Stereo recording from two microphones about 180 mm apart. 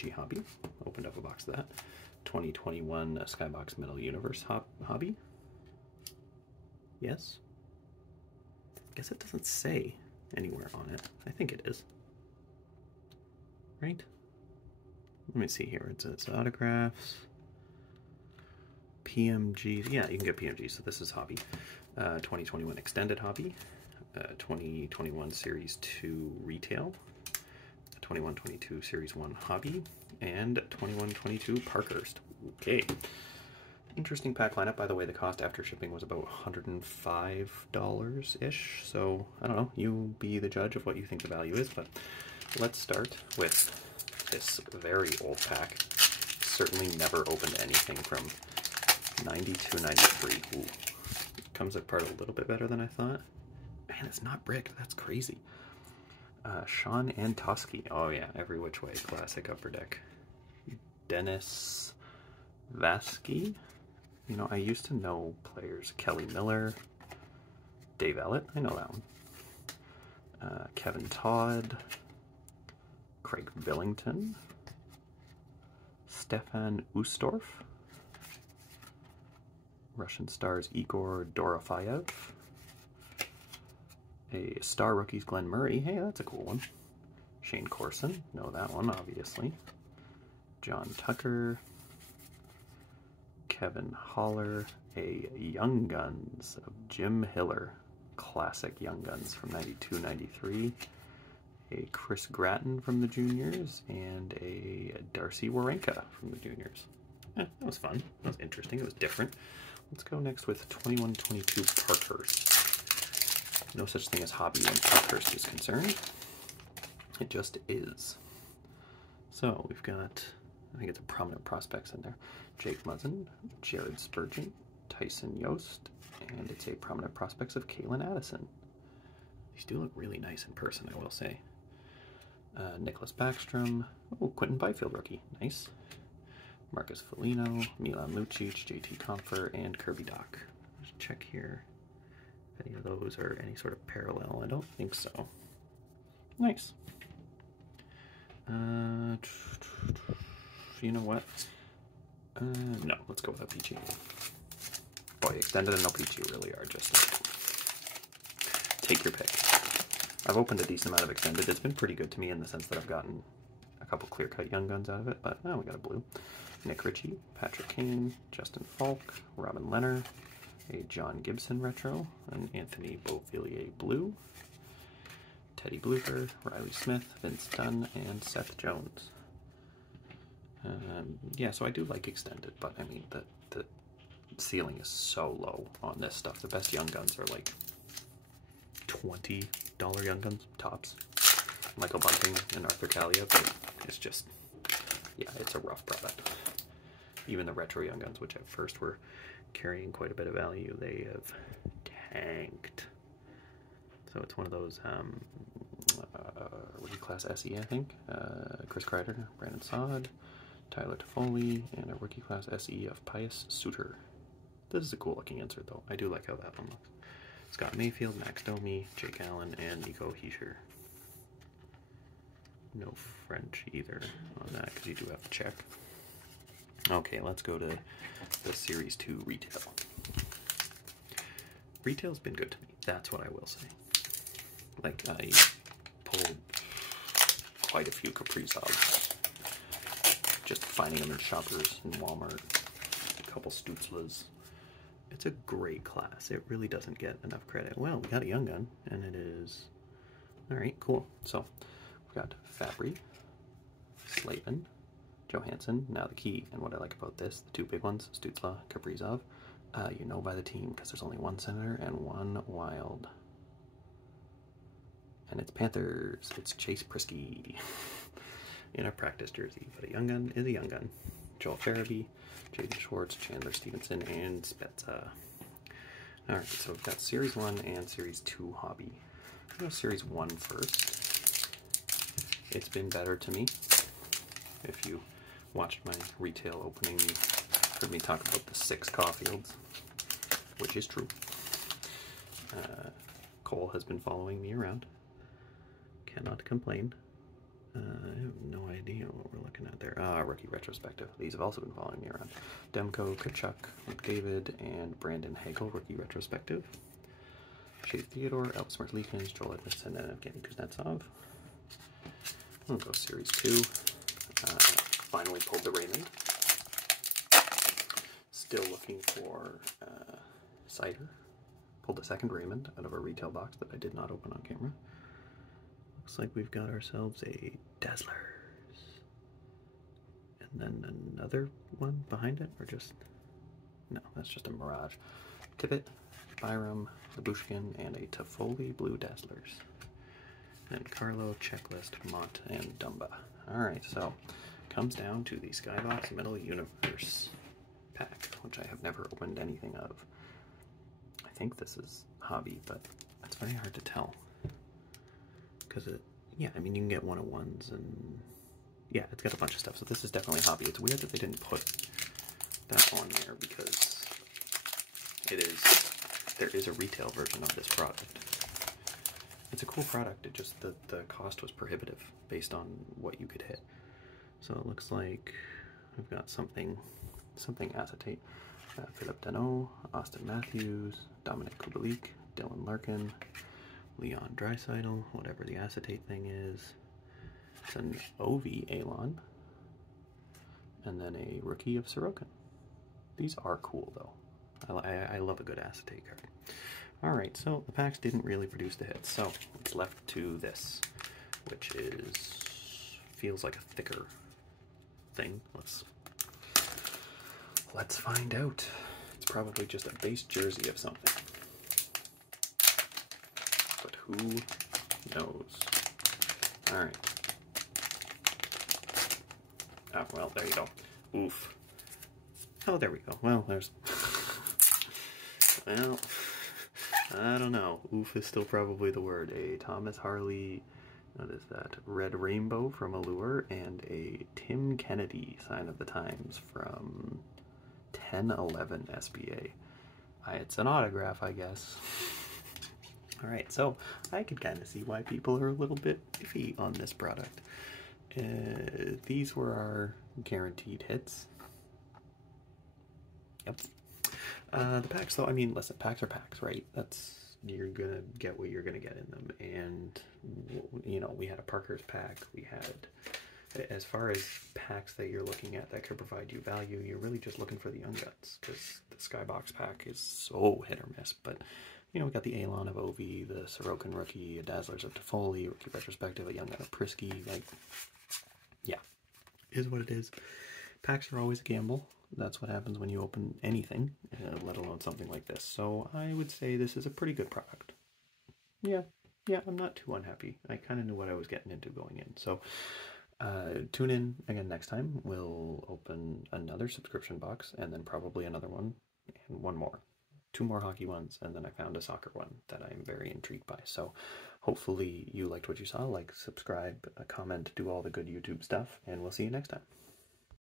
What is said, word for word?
Hobby. Opened up a box of that. twenty twenty-one uh, Skybox Metal Universe hop Hobby. Yes? I guess it doesn't say anywhere on it. I think it is. Right? Let me see here. It says autographs, P M Gs. Yeah, you can get P M Gs. So this is Hobby. Uh, twenty twenty-one Extended Hobby. Uh, twenty twenty-one Series two Retail. twenty-one twenty-two Series one Hobby. And twenty-one twenty-two Parkhurst. Okay. Interesting pack lineup. By the way, the cost after shipping was about one hundred five dollars-ish. So, I don't know. You be the judge of what you think the value is. But let's start with this very old pack. Certainly never opened anything from ninety-two ninety-three. Ooh. Comes apart a little bit better than I thought. Man, it's not bricked. That's crazy. Uh, Sean Antosky. Oh yeah, Every Which Way. Classic Upper Deck. Dennis Vasky. You know, I used to know players. Kelly Miller. Dave Ellett. I know that one. Uh, Kevin Todd. Craig Billington. Stefan Ustorf. Russian Stars Igor Dorofayev. A Star Rookies Glenn Murray. Hey, that's a cool one. Shane Corson. Know that one, obviously. John Tucker. Kevin Holler. A Young Guns of Jim Hiller. Classic Young Guns from ninety-two ninety-three. A Chris Gratton from the juniors. And a Darcy Warenka from the juniors. Eh, that was fun. That was interesting. It was different. Let's go next with twenty-one twenty-two Parkhurst. No such thing as Hobby when Parkhurst is concerned. It just is. So we've got, I think it's a prominent prospects in there. Jake Muzzin, Jared Spurgeon, Tyson Yost, and it's a prominent prospects of Kalen Addison. These do look really nice in person, I will say. Uh, Nicholas Backstrom, oh, Quentin Byfield rookie, nice. Marcus Foligno, Milan Lucic, J T Compher, and Kirby Doc. Let's check here if any of those are any sort of parallel. I don't think so. Nice. Uh, you know what? Uh, no, let's go with a P G. Boy, Extended and O P G really are just like, take your pick. I've opened a decent amount of Extended. It's been pretty good to me in the sense that I've gotten a couple clear-cut Young Guns out of it, but oh, we got a blue. Nick Ritchie, Patrick Kane, Justin Falk, Robin Leonard, a John Gibson retro, an Anthony Beauvillier blue, Teddy Blucher, Riley Smith, Vince Dunn, and Seth Jones. Um, yeah, so I do like Extended, but I mean, the, the ceiling is so low on this stuff. The best Young Guns are like twenty dollar Young Guns, tops. Michael Bunting and Arthur Kalia, but it's just, yeah, it's a rough product. Even the retro Young Guns, which at first were carrying quite a bit of value, they have tanked. So it's one of those, um, uh, rookie class S E, I think. Uh, Chris Kreider, Brandon Saad, Tyler Toffoli, and a rookie class S E of Pius Suter. This is a cool looking insert, though. I do like how that one looks. Scott Mayfield, Max Domi, Jake Allen, and Nico Hischier. No French either on that, because you do have to check. Okay, let's go to the Series two Retail. Retail's been good to me, that's what I will say. Like, I pulled quite a few Kaprizovs. Just finding them in Shoppers and Walmart. A couple Stutzlas. It's a great class. It really doesn't get enough credit. Well, we got a Young Gun, and it is... Alright, cool. So, we've got Fabry, Slavin, Johansson, now the key. And what I like about this, the two big ones, Stutzla, Kaprizov, uh, you know by the team, because there's only one Senator and one Wild. And it's Panthers. It's Chase Prisky in a practice jersey. But a young gun is a young gun. Joel Farabee, Jaden Schwartz, Chandler Stevenson, and Spezza. Alright, so we've got Series one and Series two hobby. I'll go Series one first. It's been better to me. If you watched my retail opening, you heard me talk about the six Caulfields, which is true. Uh, Cole has been following me around. Cannot complain. Uh, I have no idea what we're looking at there. Ah, rookie retrospective. These have also been following me around. Demko, Kachuk, McDavid, and Brandon Hagel, rookie retrospective. Shea Theodore, Elvis Merzlikins, Joel Edmondson, and Evgeny Kuznetsov. We'll go Series two. Uh, finally pulled the Raymond. Still looking for uh, Cider. Pulled a second Raymond out of a retail box that I did not open on camera. Looks like we've got ourselves a Dazzlers. And then another one behind it, or just, no, that's just a Mirage. Tippett, Byram, Labushkin, and a Toffoli Blue Dazzlers. And Carlo, Checklist, Mott, and Dumba. Alright, so comes down to the Skybox Metal Universe pack, which I have never opened anything of. I think this is hobby, but it's very hard to tell. Because it, yeah, I mean, you can get one oh ones and, yeah, it's got a bunch of stuff. So this is definitely hobby. It's weird that they didn't put that on there because it is, there is a retail version of this product. It's a cool product. It just, the, the cost was prohibitive based on what you could hit. So it looks like we've got something, something acetate. Uh, Philip Danault, Austin Matthews, Dominic Kubalik, Dylan Larkin, Leon Draisaitl, whatever the acetate thing is. It's an Ovi Alon. And then a rookie of Sorokin. These are cool, though. I, I, I love a good acetate card. Alright, so the packs didn't really produce the hits. So it's left to this, which is, feels like a thicker thing. Let's, let's find out. It's probably just a base jersey of something. But who knows? Alright. Oh, well, there you go. Oof. Oh, there we go. Well, there's... well, I don't know. Oof is still probably the word. A Thomas Harley, what is that? Red Rainbow from Allure, and a Tim Kennedy Sign of the Times from ten eleven S B A. I, it's an autograph, I guess. Alright, so I can kind of see why people are a little bit iffy on this product. Uh, these were our guaranteed hits. Yep. Uh, the packs, though, I mean, listen, packs are packs, right? That's, you're gonna get what you're gonna get in them. And, you know, we had a Parker's pack, we had, as far as packs that you're looking at that could provide you value, you're really just looking for the Young Guns, because the Skybox pack is so hit or miss. But, you know, we got the Alon of Ovi, the Sorokin rookie, a Dazzlers of Toffoli, rookie retrospective, a Young Gun of Prisky, like, yeah, is what it is. Packs are always a gamble. That's what happens when you open anything, uh, let alone something like this. So I would say this is a pretty good product. Yeah, yeah, I'm not too unhappy. I kind of knew what I was getting into going in. So uh, tune in again next time. We'll open another subscription box and then probably another one and one more. Two more hockey ones, and then I found a soccer one that I'm very intrigued by. So hopefully you liked what you saw. Like, subscribe, comment, do all the good YouTube stuff, and we'll see you next time.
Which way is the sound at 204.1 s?
80° left.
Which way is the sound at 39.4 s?
30° left (ahead or behind).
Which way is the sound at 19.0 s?
65° left (ahead or behind).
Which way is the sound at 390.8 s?
25° left (ahead or behind).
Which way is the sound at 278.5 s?
15° left (ahead or behind).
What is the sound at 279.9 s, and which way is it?
Speech, 20° left (ahead or behind).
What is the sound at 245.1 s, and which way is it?
Speech, 60° left (ahead or behind).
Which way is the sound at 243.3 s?
40° left (ahead or behind).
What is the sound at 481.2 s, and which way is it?
Speech, 35° left (ahead or behind).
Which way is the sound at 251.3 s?
30° left (ahead or behind).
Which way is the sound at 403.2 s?
55° left (ahead or behind).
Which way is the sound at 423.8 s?
20° left (ahead or behind).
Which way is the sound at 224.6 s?
50° left (ahead or behind).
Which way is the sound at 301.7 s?
20° left (ahead or behind).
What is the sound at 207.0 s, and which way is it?
Speech, 25° left (ahead or behind).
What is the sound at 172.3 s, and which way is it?
Speech, 40° left (ahead or behind).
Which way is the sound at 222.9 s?
65° left (ahead or behind).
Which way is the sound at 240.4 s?
30° left (ahead or behind).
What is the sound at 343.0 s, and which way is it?
Speech, 15° left (ahead or behind).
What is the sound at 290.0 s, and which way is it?
Typing, 10° left (ahead or behind).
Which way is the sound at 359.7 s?
45° left (ahead or behind).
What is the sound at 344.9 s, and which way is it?
Speech, 50° left (ahead or behind).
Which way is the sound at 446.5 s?
50° left (ahead or behind).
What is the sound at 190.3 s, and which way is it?
Speech, 25° left (ahead or behind).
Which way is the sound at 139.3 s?
25° left (ahead or behind).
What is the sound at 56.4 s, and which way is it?
Speech, 15° left (ahead or behind).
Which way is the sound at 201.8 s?
70° left (ahead or behind).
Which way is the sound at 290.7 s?
20° left (ahead or behind).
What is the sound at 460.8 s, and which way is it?
Speech, 35° left (ahead or behind).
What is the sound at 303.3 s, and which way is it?
Speech, 20° left (ahead or behind).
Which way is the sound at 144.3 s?
45° left (ahead or behind).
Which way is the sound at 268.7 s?
45° left (ahead or behind).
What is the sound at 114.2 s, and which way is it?
Speech, 25° left (ahead or behind).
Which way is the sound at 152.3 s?
30° left (ahead or behind).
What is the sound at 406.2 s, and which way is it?
Crumpling, 20° left (ahead or behind).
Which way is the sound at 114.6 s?
5° left (ahead or behind).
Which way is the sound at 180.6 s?
40° left (ahead or behind).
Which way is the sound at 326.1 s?
90° left.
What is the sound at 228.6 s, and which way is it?
Speech, 50° left (ahead or behind).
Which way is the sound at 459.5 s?
55° left (ahead or behind).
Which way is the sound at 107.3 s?
55° left (ahead or behind).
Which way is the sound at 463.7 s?
55° left (ahead or behind).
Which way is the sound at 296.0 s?
85° left.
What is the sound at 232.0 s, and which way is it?
Speech, 55° left (ahead or behind).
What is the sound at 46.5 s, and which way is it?
Speech, 25° left (ahead or behind).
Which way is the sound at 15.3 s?
90° left.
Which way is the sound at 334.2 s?
40° left (ahead or behind).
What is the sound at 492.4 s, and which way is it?
Speech, 25° left (ahead or behind).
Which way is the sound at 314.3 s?
10° left (ahead or behind).